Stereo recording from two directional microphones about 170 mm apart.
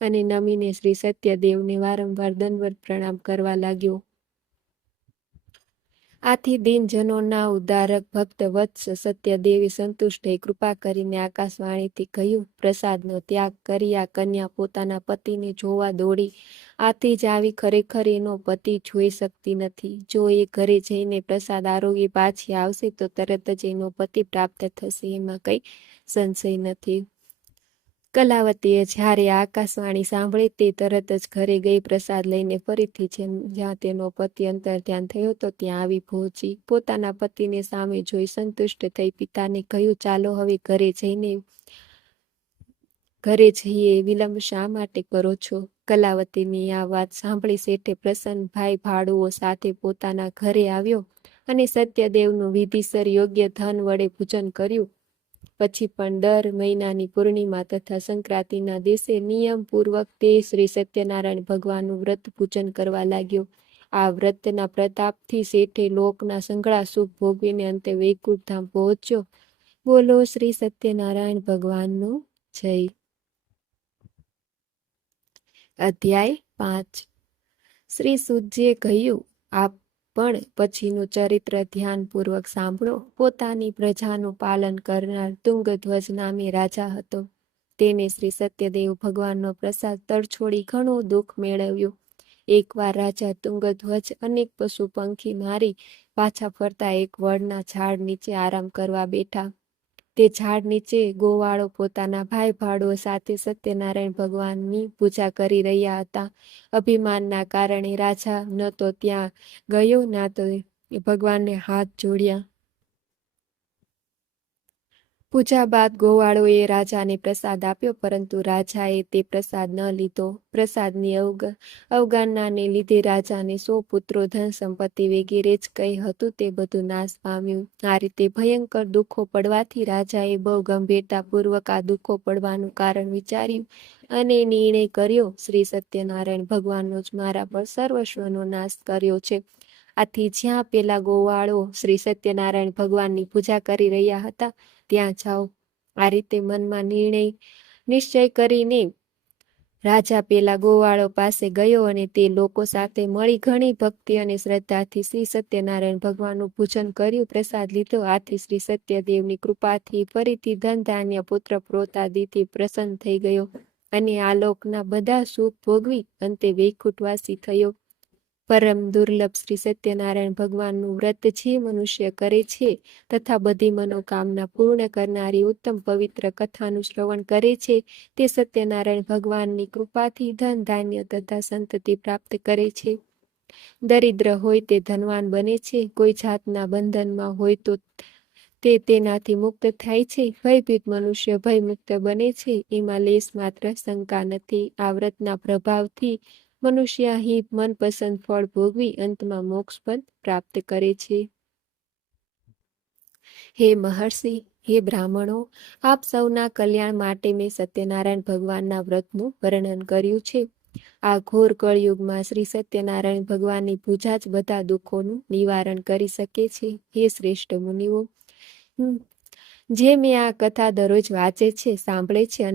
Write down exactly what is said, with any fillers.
અને નમીને શ્રી સત્યદેવને વારંવાર દંડવત પ્રણામ કરવા લાગ્યો. આથી દીનજનોના ઉદ્ધારક ભક્ત વત્સ સત્યદેવે સંતુષ્ટ થઈ કૃપા કરીને આકાશવાણીથી કહ્યું, પ્રસાદનો ત્યાગ કરી આ કન્યા પોતાના પતિને જોવા દોડી. આથી જ આવી ખરેખર એનો પતિ જોઈ શકતી નથી. જો એ ઘરે જઈને પ્રસાદ આરોગી પાછી આવશે તો તરત જ એનો પતિ પ્રાપ્ત થશે, એમાં કંઈ સંશય નથી. કલાવતીએ જ્યારે આકાશવાણી સાંભળી તે તરત જ ઘરે ગઈ. પ્રસાદ લઈને ફરીથી જ્યાં તેનો પતિ અંતર ધ્યાન થયો તો ત્યાં આવી પહોંચી. પોતાના પતિને સામે જોઈ સંતુષ્ટ થઈ પિતાને કહ્યું, ચાલો હવે ઘરે જઈને ઘરે જઈએ, વિલંબ શા માટે કરો છો? કલાવતીની આ વાત સાંભળી શેઠે પ્રસન્નભાઈ ભાડુઓ સાથે પોતાના ઘરે આવ્યો અને સત્યદેવનું વિધિસર યોગ્ય ધન વડે પૂજન કર્યું. પછી પણ દર મહિનાની પૂર્ણિમા તથા સંક્રાંતિના દિવસે નિયમપૂર્વક તે શ્રી સત્યનારાયણ ભગવાનનું વ્રત પૂજન કરવા લાગ્યો. આ વ્રતના પ્રતાપથી શેઠે લોકના સંઘળા સુખ ભોગવીને અંતે વૈકુંઠ ધામ પહોંચ્યો. બોલો શ્રી સત્યનારાયણ ભગવાનનો જય. અધ્યાય પાંચ. શ્રી સુતજીએ કહ્યું, આપ પણ પછીનું ચરિત્ર ધ્યાનપૂર્વક સાંભળો. પોતાની પ્રજાનું પાલન કરનાર તુંગધ્વજ નામે રાજા હતો. તેને શ્રી સત્યદેવ ભગવાનનો પ્રસાદ તરછોડી ઘણું દુઃખ મેળવ્યું. એકવાર રાજા તુંગધ્વજ અનેક પશુ પંખી મારી પાછા ફરતા એક વડના ઝાડ નીચે આરામ કરવા બેઠા. તે ઝાડ નીચે ગોવાળો પોતાના ભાઈ ભાડો સાથે સત્યનારાયણ ભગવાનની પૂજા કરી રહ્યા હતા. અભિમાનના કારણે રાજા ન તો ત્યાં ગયો ના તો ભગવાનને હાથ જોડ્યા. પૂજા બાદ ગોવાળોએ રાજાને પ્રસાદ આપ્યો, પરંતુ રાજાએ તે પ્રસાદ ન લીધો. પ્રસાદની અવગ અવગણનાને લીધે રાજાને સો પુત્રો, ધન સંપત્તિ વગેરે જ કંઈ હતું તે બધું નાશ પામ્યું. આ રીતે ભયંકર દુઃખો પડવાથી રાજાએ બહુ ગંભીરતાપૂર્વક આ દુઃખો પડવાનું કારણ વિચાર્યું અને નિર્ણય કર્યો, શ્રી સત્યનારાયણ ભગવાનનો જ મારા પર સર્વસ્વનો નાશ કર્યો છે. આથી જ્યાં પેલા ગોવાળો શ્રી સત્યનારાયણ ભગવાનની પૂજા કરી રહ્યા હતા ત્યાં જાઓ. આ રીતે મનમાં નિર્ણય નિશ્ચય કરીને રાજા પેલા ગોવાળો પાસે ગયો અને તે લોકો સાથે મળી ઘણી ભક્તિ અને શ્રદ્ધાથી શ્રી સત્યનારાયણ ભગવાનનું પૂજન કર્યું, પ્રસાદ લીધો. આથી શ્રી સત્યદેવની કૃપાથી ફરીથી ધન ધાન્ય પુત્ર પ્રોતાદિથી પ્રસન્ન થઈ ગયો અને આ લોકના બધા સુખ ભોગવી અંતે વૈકુંઠવાસી થયો. પરમ દુર્લભ શ્રી સત્યનારાયણ ભગવાનનું વ્રત જે મનુષ્ય કરે છે તથા બધી મનોકામના પૂર્ણ કરનારી ઉત્તમ પવિત્ર કથાનું શ્રવણ કરે છે તે સત્યનારાયણ ભગવાનની કૃપાથી ધન ધાન્ય તથા સંતતિ પ્રાપ્ત કરે છે. દરિદ્ર હોય તે ધનવાન બને છે, કોઈ જાતના બંધનમાં હોય તો તે તેનાથી મુક્ત થાય છે, ભયભીત મનુષ્ય ભય મુક્ત બને છે, એમાં લેશ માત્ર શંકા નથી. આ વ્રતના પ્રભાવથી મનુષ્ય અહીં મનપસંદ ફળ ભોગવી અંતમાં મોક્ષ પદ પ્રાપ્ત કરે છે. હે મહર્ષિ, હે બ્રાહ્મણો, આપ સૌના કલ્યાણ માટે મેં સત્યનારાયણ ભગવાનના વ્રતનું વર્ણન કર્યું છે. આ ઘોર કળયુગમાં શ્રી સત્યનારાયણ ભગવાનની પૂજા જ બધા દુઃખોનું નિવારણ કરી શકે છે. હે શ્રેષ્ઠ મુનિઓ, જે મેં આ કથા દરરોજ વાંચે છે, સાંભળે છે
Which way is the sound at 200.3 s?
35° right (ahead or behind).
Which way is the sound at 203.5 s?
50° right (ahead or behind).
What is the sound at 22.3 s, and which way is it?
Speech, 40° right (ahead or behind).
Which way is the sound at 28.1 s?
45° right (ahead or behind).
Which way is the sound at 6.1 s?
45° right (ahead or behind).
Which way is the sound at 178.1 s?
40° right (ahead or behind).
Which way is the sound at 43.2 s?
40° right (ahead or behind).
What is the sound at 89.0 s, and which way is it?
Speech, 40° right (ahead or behind).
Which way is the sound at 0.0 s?
40° right (ahead or behind).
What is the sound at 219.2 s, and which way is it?
Speech, 40° right (ahead or behind).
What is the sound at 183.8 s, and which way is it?
Speech, 40° right (ahead or behind).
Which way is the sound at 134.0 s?
45° right (ahead or behind).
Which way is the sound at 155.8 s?
40° right (ahead or behind).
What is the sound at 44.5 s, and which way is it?
A woman's voice, 45° right (ahead or behind).